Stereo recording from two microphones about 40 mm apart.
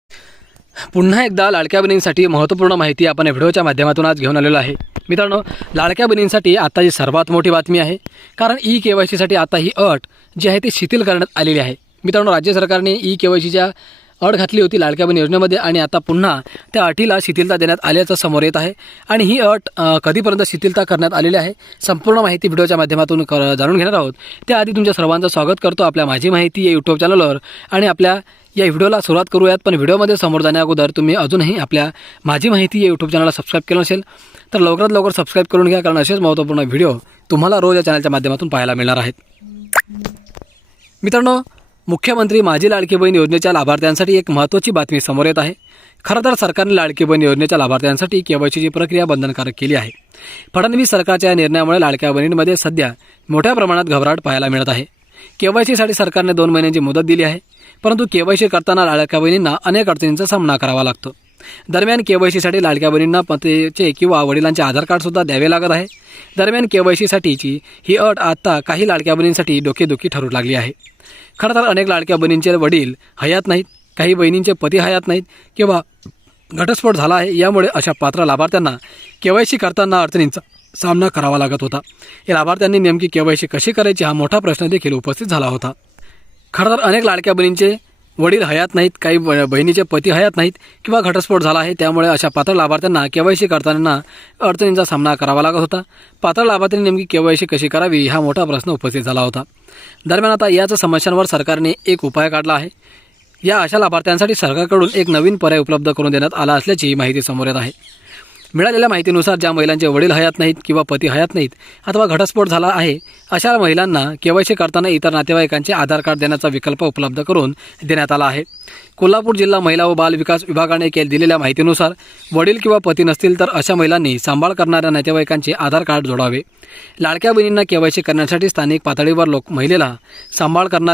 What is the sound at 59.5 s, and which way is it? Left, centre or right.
Speech, right.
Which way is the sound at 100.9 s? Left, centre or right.
Right.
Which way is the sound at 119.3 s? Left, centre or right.
Right.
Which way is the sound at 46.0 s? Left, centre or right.
Right.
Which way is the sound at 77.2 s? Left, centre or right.
Right.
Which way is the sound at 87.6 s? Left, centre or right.
Right.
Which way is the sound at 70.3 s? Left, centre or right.
Right.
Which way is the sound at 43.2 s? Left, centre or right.
Right.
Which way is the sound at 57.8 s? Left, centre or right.
Right.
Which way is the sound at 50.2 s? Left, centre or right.
Right.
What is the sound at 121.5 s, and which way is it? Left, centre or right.
Speech, right.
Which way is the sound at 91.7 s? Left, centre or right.
Right.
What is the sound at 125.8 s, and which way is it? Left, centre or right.
Speech, right.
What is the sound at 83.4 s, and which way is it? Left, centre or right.
Speech, right.